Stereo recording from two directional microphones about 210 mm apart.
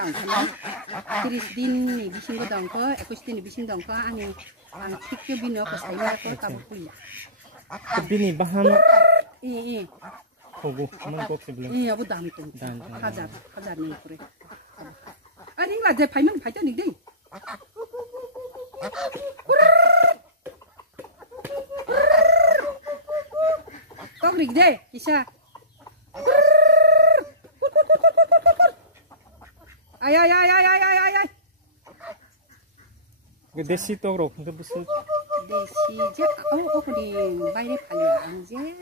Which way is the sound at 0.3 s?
5° left (ahead or behind).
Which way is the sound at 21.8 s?
50° right (ahead or behind).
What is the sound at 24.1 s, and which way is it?
Speech, 50° right (ahead or behind).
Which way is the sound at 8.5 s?
50° right (ahead or behind).